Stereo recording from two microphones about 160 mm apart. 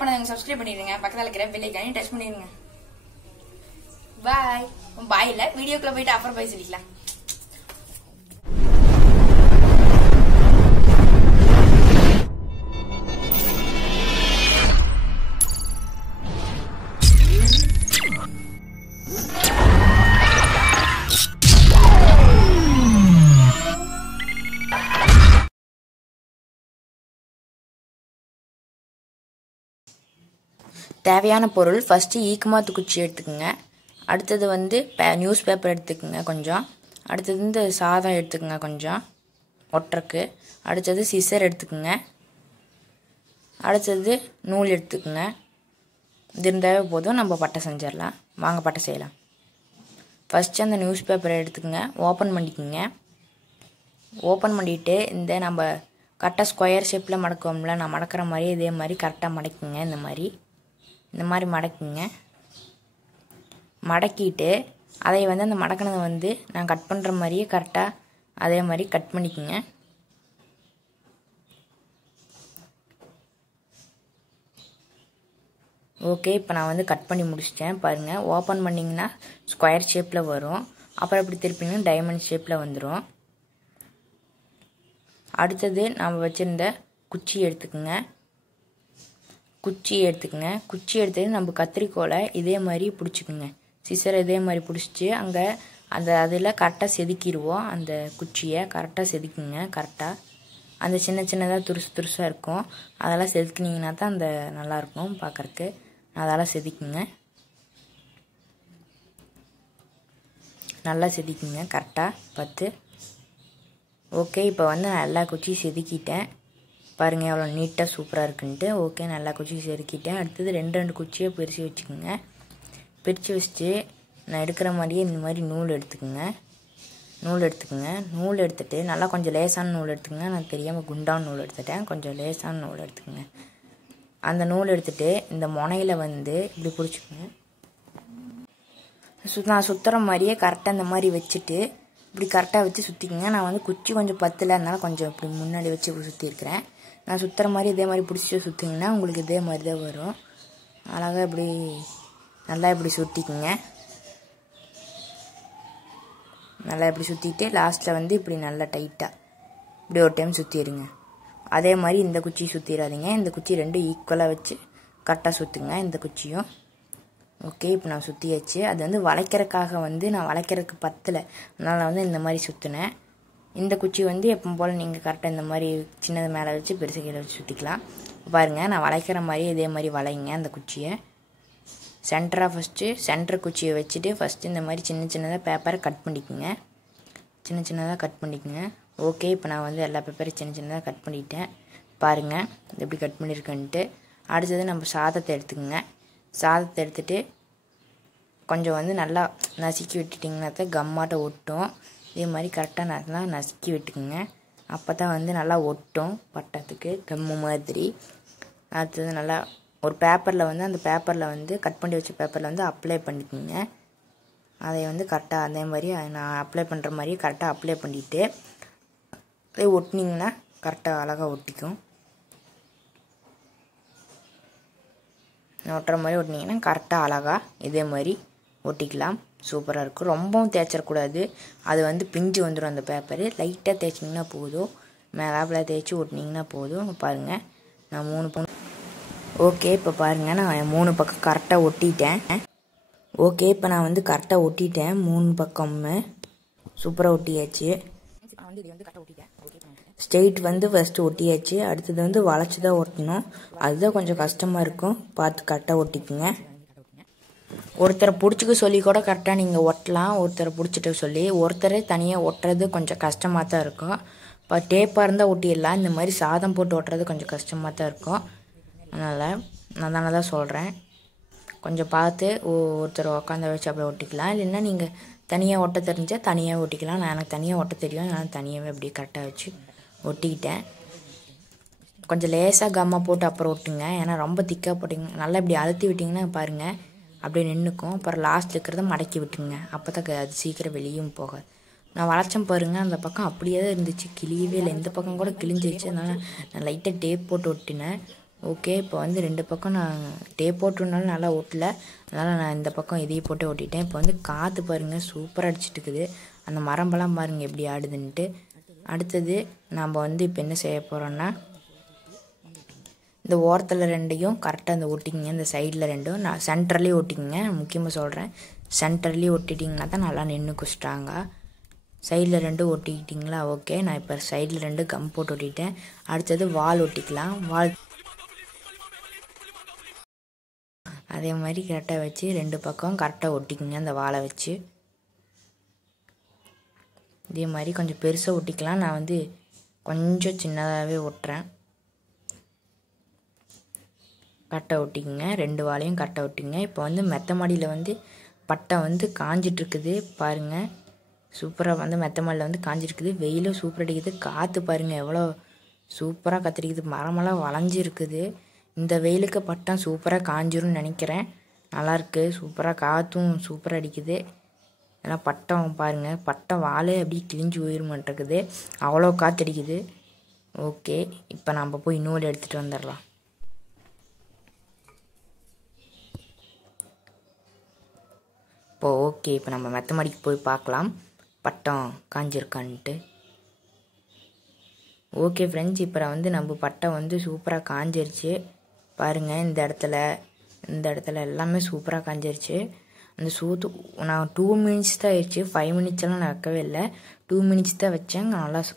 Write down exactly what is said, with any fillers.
Subscribe பண்ணிடுங்க, பக்கத்துல இருக்கிற பெல் ஐகானையும் டச் பண்ணிடுங்க. பாய். பாய் இல்ல, வீடியோக்குள்ள போயிட்டு அப்புறம் பாய் சொல்லிக்கலாம். தேவையான பொருள் ஃபஸ்ட்டு ஈக்குமாத்து குச்சி எடுத்துக்கோங்க. அடுத்தது வந்து பே நியூஸ் பேப்பர் எடுத்துக்கோங்க கொஞ்சம். அடுத்தது இந்த சாதம் எடுத்துக்கோங்க கொஞ்சம் ஒட்டுறக்கு. அடுத்தது சிசர் எடுத்துக்கோங்க. அடுத்தது நூல் எடுத்துக்கோங்க. இது இருந்தாவே போதும், நம்ம பட்டை செஞ்சிடலாம். வாங்க பட்டை செய்யலாம். ஃபஸ்ட்டு அந்த நியூஸ் பேப்பரை எடுத்துக்கோங்க, ஓப்பன் பண்ணிக்கோங்க. ஓப்பன் பண்ணிவிட்டு இந்த நம்ம கரெக்டாக ஸ்கொயர் ஷேப்பில் மடக்குவோம்ல, நான் மடக்கிற மாதிரி இதே மாதிரி கரெக்டாக மடக்குங்க. இந்த மாதிரி இந்த மாதிரி மடக்குங்க. மடக்கிட்டு அதை வந்து அந்த மடக்கினதை வந்து நான் கட் பண்ணுற மாதிரியே கரெக்டாக அதே மாதிரி கட் பண்ணிக்கோங்க. ஓகே, இப்போ நான் வந்து கட் பண்ணி முடிச்சிட்டேன் பாருங்கள். ஓப்பன் பண்ணிங்கன்னா ஸ்கொயர் ஷேப்பில் வரும், அப்புறம் இப்படி திருப்பிங்கன்னா டைமண்ட் ஷேப்பில் வந்துடும். அடுத்தது நாம் வச்சுருந்த குச்சி எடுத்துக்கோங்க. குச்சி எடுத்துக்கோங்க. குச்சி எடுத்துட்டு நம்ம கத்திரிக்கோலை இதே மாதிரி பிடிச்சிக்குங்க. சிசர் இதே மாதிரி பிடிச்சிட்டு அங்கே அந்த அதில் கரெக்டாக செதுக்கிடுவோம். அந்த குச்சியை கரெக்டாக செதுக்குங்க. கரெக்டாக அந்த சின்ன சின்னதாக துருசு துருசாக இருக்கும், அதெல்லாம் செதுக்குனிங்கன்னா தான் அந்த நல்லாயிருக்கும் பார்க்குறக்கு. அதெல்லாம் செதுக்குங்க. நல்லா செதுக்குங்க கரெக்டாக பார்த்து. ஓகே, இப்போ வந்து நான் எல்லா குச்சியும் செதுக்கிட்டேன் பாருங்கள், எவ்வளோ நீட்டாக சூப்பராக இருக்குன்ட்டு. ஓகே, நல்லா குச்சி செதுக்கிட்டேன். அடுத்தது ரெண்டு ரெண்டு குச்சியை பிரித்து வச்சுக்கோங்க. பிரித்து வச்சுட்டு நான் எடுக்கிற மாதிரியே இந்த மாதிரி நூல் எடுத்துக்கோங்க. நூல் எடுத்துக்கோங்க. நூல் எடுத்துகிட்டு நல்லா கொஞ்சம் லேசான நூல் எடுத்துக்கோங்க. நான் தெரியாமல் குண்டான நூல் எடுத்துட்டேன், கொஞ்சம் லேசான நூல் எடுத்துக்கோங்க. அந்த நூல் எடுத்துகிட்டு இந்த முனையில் வந்து இப்படி பிடிச்சிக்கோங்க. சு நான் சுற்றுற மாதிரியே கரெக்டாக இந்த மாதிரி வச்சுட்டு இப்படி கரெக்டாக வச்சு சுற்றிக்கோங்க. நான் வந்து குச்சி கொஞ்சம் பத்தில் அதனால கொஞ்சம் இப்படி முன்னாடி வச்சு இப்படி சுற்றிருக்கிறேன். நான் சுற்றுற மாதிரி இதே மாதிரி பிடிச்சி சுற்றிங்கன்னா உங்களுக்கு இதே மாதிரி தான் வரும். அழகாக இப்படி நல்லா இப்படி சுற்றிக்குங்க. நல்லா இப்படி சுற்றிட்டு லாஸ்ட்டில் வந்து இப்படி நல்லா டைட்டாக இப்படி ஒரு டைம் சுற்றிடுங்க. அதே மாதிரி இந்த குச்சி சுற்றிடாதீங்க. இந்த குச்சி ரெண்டும் ஈக்குவலாக வச்சு கரெக்டாக சுற்றுங்க இந்த குச்சியும். ஓகே, இப்போ நான் சுற்றியாச்சு. அது வந்து வளைக்கிறதுக்காக வந்து நான் வளைக்கிறதுக்கு பத்தலை, அதனால் வந்து இந்த மாதிரி சுற்றினேன். இந்த குச்சி வந்து எப்போ போல் நீங்கள் கரெக்டாக இந்த மாதிரி சின்னது மேலே வச்சு பெருசு கீழே வச்சு சுற்றிக்கலாம். பாருங்கள், நான் வளைக்கிற மாதிரி இதே மாதிரி வளைங்க அந்த குச்சியை. சென்டராக ஃபஸ்ட்டு சென்டர் குச்சியை வச்சுட்டு ஃபஸ்ட்டு இந்த மாதிரி சின்ன சின்னதாக பேப்பரை கட் பண்ணிக்கோங்க. சின்ன சின்னதாக கட் பண்ணிக்கோங்க. ஓகே, இப்போ நான் வந்து எல்லா பேப்பரையும் சின்ன சின்னதாக கட் பண்ணிட்டேன் பாருங்கள் எப்படி கட் பண்ணியிருக்கேன்ட்டு. அடுத்தது நம்ம சாதத்தை எடுத்துக்கோங்க. சாதத்தை எடுத்துகிட்டு கொஞ்சம் வந்து நல்லா நசுக்கி விட்டுட்டிங்கன்னா தான் கம்மாட்ட ஒட்டும். இதே மாதிரி கரெக்டாக நல்லா நசுக்கி விட்டுக்குங்க. அப்போ தான் வந்து நல்லா ஒட்டும் பட்டத்துக்கு கம்மு மாதிரி. அடுத்தது நல்லா ஒரு பேப்பரில் வந்து அந்த பேப்பரில் வந்து கட் பண்ணி வச்ச பேப்பரில் வந்து அப்ளை பண்ணிக்கோங்க. அதை வந்து கரெக்டாக அதே மாதிரி நான் அப்ளை பண்ணுற மாதிரி கரெக்டாக அப்ளை பண்ணிவிட்டு அதே ஒட்டினீங்கன்னா கரெக்டாக அழகாக ஒட்டிக்கும். ஒட்டுற மாதிரி ஒட்டினீங்கன்னா கரெக்டாக அழகாக இதே மாதிரி ஒட்டிக்கலாம். சூப்பராக இருக்கும். ரொம்பவும் தேய்ச்சிடக்கூடாது, அது வந்து பிஞ்சு வந்துடும் அந்த பேப்பரு. லைட்டாக தேய்ச்சிங்கன்னா போதும், மேலாப்பில் தேய்ச்சி ஒட்டினீங்கன்னா போதும். பாருங்கள் நான் மூணு பக்கம் ஓகே. இப்போ பாருங்கள் நான் மூணு பக்கம் கரெக்டாக ஒட்டிட்டேன். ஓகே இப்போ நான் வந்து கரெக்டாக ஒட்டிட்டேன் மூணு பக்கமுமே. சூப்பராக ஒட்டியாச்சு. ஸ்ட்ரெயிட் வந்து ஃபஸ்ட்டு ஒட்டியாச்சு. அடுத்தது வந்து வளைச்சி தான் ஒட்டணும், அதுதான் கொஞ்சம் கஷ்டமாக இருக்கும். பார்த்து கரெக்டாக ஒட்டிக்குங்க. ஒருத்தரை பிடிச்சிக்க சொல்லி கூட கரெக்டாக நீங்கள் ஒட்டலாம், ஒருத்தரை பிடிச்சிட்டு சொல்லி. ஒருத்தரை தனியாக ஒட்டுறது கொஞ்சம் கஷ்டமாக தான் இருக்கும். இப்போ டேப்பாக இருந்தால் ஒட்டிடலாம், இந்த மாதிரி சாதம் போட்டு ஒட்டுறது கொஞ்சம் கஷ்டமாக தான் இருக்கும். அதனால் நான் தானே தான் சொல்கிறேன், கொஞ்சம் பார்த்து ஒருத்தர் உட்காந்து வச்சு அப்படியே ஒட்டிக்கலாம். இல்லைன்னா நீங்கள் தனியாக ஒட்ட தெரிஞ்சால் தனியாக ஒட்டிக்கலாம். நான் எனக்கு தனியாக ஒட்ட தெரியும், நான் தனியாகவே அப்படியே கரெக்டாக வச்சு ஒட்டிக்கிட்டேன். கொஞ்சம் லேசாக கம்மா போட்டு அப்புறம் ஒட்டுங்க, ஏன்னா ரொம்ப திக்காக போட்டிங்க நல்லா இப்படி அழுத்தி விட்டிங்கன்னா பாருங்கள் அப்படியே நின்றுக்கும். அப்புறம் லாஸ்ட் இருக்கிறத மடக்கி விட்டுங்க, அப்போ தான் அது சீக்கிரம் வெளியும் போகாது. நான் வளைச்சம் பாருங்கள், அந்த பக்கம் அப்படியே தான் இருந்துச்சு, கிளியவே இல்லை. இந்த பக்கம் கூட கிழிஞ்சிச்சு, அதனால் நான் லைட்டாக டேப் போட்டு ஒட்டினேன். ஓகே இப்போ வந்து ரெண்டு பக்கம் நான் டேப் போட்டுனாலும் நல்லா ஒட்டலை, அதனால் நான் இந்த பக்கம் இதையும் போட்டு ஒட்டிட்டேன். இப்போ வந்து காற்று பாருங்கள் சூப்பராக அடிச்சிட்டு இருக்குது, அந்த மரம்பெல்லாம் பாருங்கள் எப்படி ஆடுதுன்ட்டு. அடுத்தது நாம் வந்து இப்போ என்ன செய்ய போகிறோன்னா, இந்த ஓரத்தில் ரெண்டையும் கரெக்டாக அந்த ஒட்டிக்கிங்க. இந்த சைடில் ரெண்டும் நான் சென்டர்லேயே ஒட்டிக்கிங்க, முக்கியமாக சொல்கிறேன். சென்டர்லேயே ஒட்டிட்டிங்கன்னா தான் நல்லா நின்றுக்கும் ஸ்ட்ராங்காக. சைடில் ரெண்டும் ஒட்டிக்கிட்டிங்களா? ஓகே நான் இப்போ சைடில் ரெண்டு கம் போட்டு ஒட்டிட்டேன். அடுத்தது வால் ஒட்டிக்கலாம். வால் அதே மாதிரி கரெக்டாக வச்சு ரெண்டு பக்கம் கரெக்டாக ஒட்டிக்குங்க அந்த வாழை வச்சு. இதே மாதிரி கொஞ்சம் பெருசாக ஒட்டிக்கலாம், நான் வந்து கொஞ்சம் சின்னதாகவே ஒட்டுறேன். கரெக்டாக ஒட்டிக்குங்க, ரெண்டு வாழையும் கரெக்டாக ஒட்டிங்க. இப்போ வந்து மெத்த மாடியில் வந்து பட்டை வந்து காஞ்சிட்ருக்குது பாருங்கள், சூப்பராக வந்து மெத்த மாடியில் வந்து காஞ்சிருக்குது. வெயிலும் சூப்பராக அடிக்குது, காற்று பாருங்கள் எவ்வளோ சூப்பராக கத்திரிக்குது, மரமெல்லாம் வளைஞ்சி இருக்குது. இந்த வெயிலுக்கு பட்டம் சூப்பராக காஞ்சிரும்னு நினைக்கிறேன். நல்லாயிருக்கு, சூப்பராக காற்றும் சூப்பராக அடிக்குது. ஏன்னா பட்டம் பாருங்கள், பட்டம் வாழை அப்படியே கிழிஞ்சு போயிருமான்ட்டுருக்குது, அவ்வளோ காற்று அடிக்குது. ஓகே இப்போ நம்ம போய் இன்னொரு எடுத்துகிட்டு வந்துடலாம். இப்போ ஓகே இப்போ நம்ம மெத்த மாடிக்கு போய் பார்க்கலாம் பட்டம் காஞ்சிருக்கான்ட்டு. ஓகே ஃப்ரெண்ட்ஸ், இப்போ வந்து நம்ம பட்டம் வந்து சூப்பராக காஞ்சிருச்சு பாருங்கள். இந்த இடத்துல இந்த இடத்துல எல்லாமே சூப்பராக காஞ்சிருச்சு. அந்த சூத்து நான் டூ மினிட்ஸ் தான் ஆயிடுச்சு, ஃபைவ் மினிட்ஸ்லாம் நான் வைக்கவே இல்லை, டூ மினிட்ஸ் தான் வச்சேன். நல்லா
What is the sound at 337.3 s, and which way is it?
Speech, 5° left (ahead or behind).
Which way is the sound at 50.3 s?
5° left (ahead or behind).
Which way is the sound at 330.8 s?
Centre (ahead or behind).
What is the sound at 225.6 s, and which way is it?
Speech, 5° left (ahead or behind).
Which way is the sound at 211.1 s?
10° left (ahead or behind).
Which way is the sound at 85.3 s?
10° left (ahead or behind).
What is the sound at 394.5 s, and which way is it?
Speech, centre (ahead or behind).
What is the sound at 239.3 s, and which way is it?
A woman's voice, 15° left (ahead or behind).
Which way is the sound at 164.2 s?
15° left (ahead or behind).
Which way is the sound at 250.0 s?
10° left (ahead or behind).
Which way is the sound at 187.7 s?
5° left (ahead or behind).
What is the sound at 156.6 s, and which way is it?
A woman's voice, 20° left (ahead or behind).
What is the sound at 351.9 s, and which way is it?
A woman's voice, 5° left (ahead or behind).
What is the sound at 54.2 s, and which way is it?
Speech, 5° left (ahead or behind).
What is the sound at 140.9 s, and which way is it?
A woman's voice, 15° left (ahead or behind).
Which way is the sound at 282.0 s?
Centre (ahead or behind).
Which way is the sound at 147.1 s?
10° left (ahead or behind).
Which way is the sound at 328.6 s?
60° left (ahead or behind).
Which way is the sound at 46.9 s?
Centre (ahead or behind).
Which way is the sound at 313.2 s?
Centre (ahead or behind).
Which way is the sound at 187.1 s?
5° left (ahead or behind).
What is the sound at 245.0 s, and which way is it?
A woman's voice, centre (ahead or behind).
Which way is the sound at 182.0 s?
5° left (ahead or behind).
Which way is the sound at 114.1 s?
10° left (ahead or behind).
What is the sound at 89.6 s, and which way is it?
A woman's voice, 5° left (ahead or behind).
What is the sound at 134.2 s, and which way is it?
Speech, 10° left (ahead or behind).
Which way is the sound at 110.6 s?
10° left (ahead or behind).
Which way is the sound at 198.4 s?
5° left (ahead or behind).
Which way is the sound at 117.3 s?
10° left (ahead or behind).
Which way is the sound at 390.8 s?
10° left (ahead or behind).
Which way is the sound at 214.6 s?
20° left (ahead or behind).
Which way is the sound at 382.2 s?
10° left (ahead or behind).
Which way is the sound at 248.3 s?
25° right (ahead or behind).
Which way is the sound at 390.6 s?
Centre (ahead or behind).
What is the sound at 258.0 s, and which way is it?
Speech, centre (ahead or behind).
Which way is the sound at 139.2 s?
10° left (ahead or behind).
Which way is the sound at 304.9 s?
5° right (ahead or behind).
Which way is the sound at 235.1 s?
5° left (ahead or behind).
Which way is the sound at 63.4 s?
10° left (ahead or behind).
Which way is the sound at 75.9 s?
10° left (ahead or behind).